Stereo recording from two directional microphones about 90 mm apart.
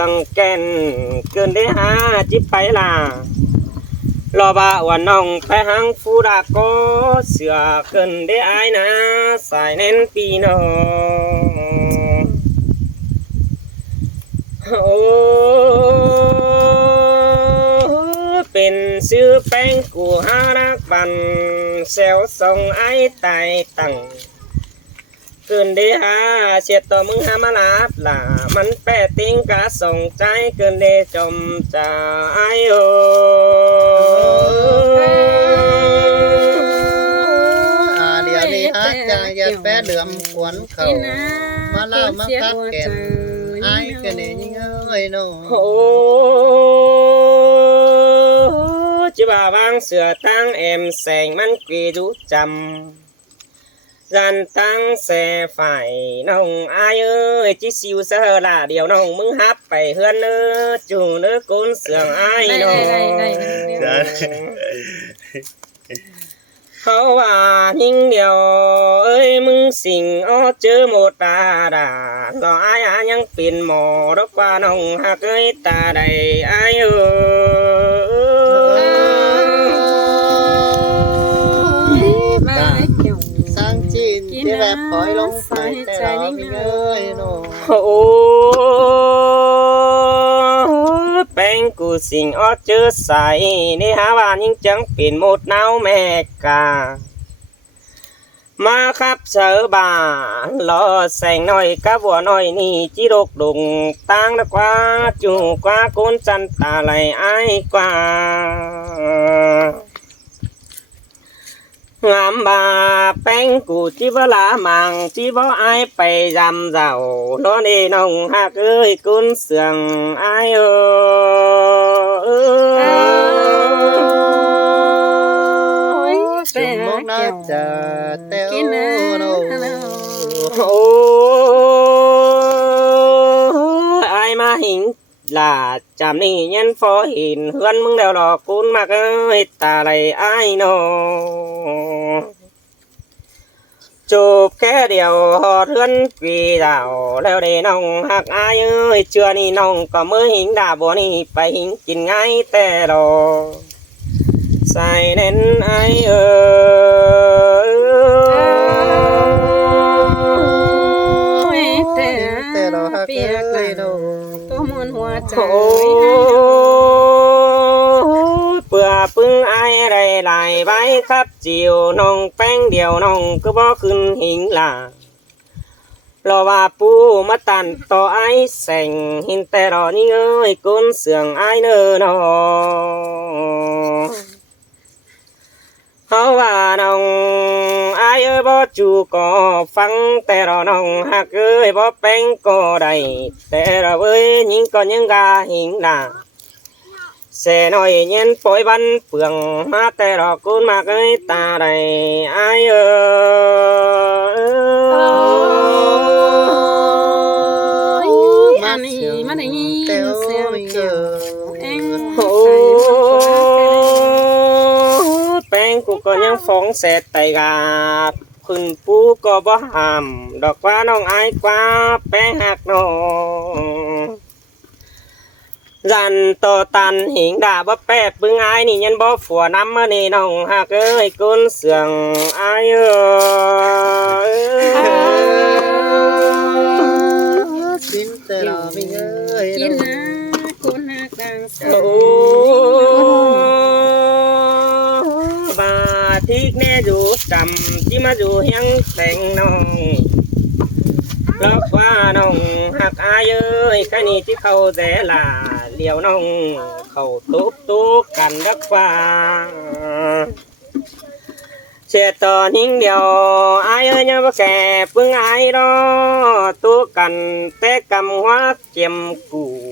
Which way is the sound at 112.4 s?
35° left (ahead or behind).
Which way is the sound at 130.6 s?
35° left (ahead or behind).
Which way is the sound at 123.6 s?
25° left (ahead or behind).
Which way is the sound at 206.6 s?
15° right (ahead or behind).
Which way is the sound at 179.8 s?
30° left (ahead or behind).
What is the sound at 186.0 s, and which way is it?
Speech, 40° left (ahead or behind).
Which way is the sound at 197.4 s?
35° left (ahead or behind).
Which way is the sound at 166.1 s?
30° left (ahead or behind).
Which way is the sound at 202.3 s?
35° left (ahead or behind).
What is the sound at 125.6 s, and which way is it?
Howl, 15° right (ahead or behind).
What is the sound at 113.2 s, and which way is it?
Speech, 40° left (ahead or behind).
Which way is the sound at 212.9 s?
40° left (ahead or behind).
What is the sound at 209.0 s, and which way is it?
Music, centre (ahead or behind).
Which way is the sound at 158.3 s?
15° left (ahead or behind).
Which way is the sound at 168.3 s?
35° left (ahead or behind).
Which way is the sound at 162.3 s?
5° left (ahead or behind).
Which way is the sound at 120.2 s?
45° left (ahead or behind).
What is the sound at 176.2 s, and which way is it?
Speech, 40° left (ahead or behind).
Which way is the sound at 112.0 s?
35° left (ahead or behind).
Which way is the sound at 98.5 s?
30° left (ahead or behind).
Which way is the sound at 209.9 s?
25° right (ahead or behind).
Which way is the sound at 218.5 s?
35° left (ahead or behind).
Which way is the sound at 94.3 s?
30° left (ahead or behind).